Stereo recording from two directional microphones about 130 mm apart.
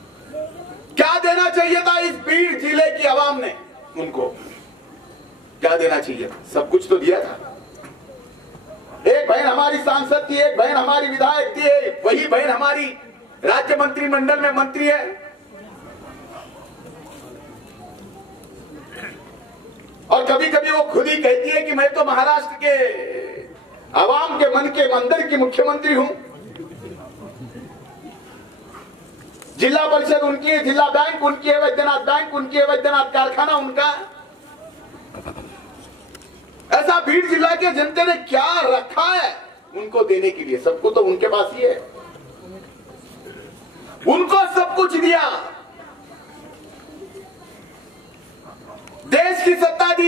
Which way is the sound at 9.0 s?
35° left (ahead or behind).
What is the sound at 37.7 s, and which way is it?
A man's voice, 35° left (ahead or behind).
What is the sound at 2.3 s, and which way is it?
A man's voice, 35° left (ahead or behind).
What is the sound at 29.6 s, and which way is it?
A man's voice, 35° left (ahead or behind).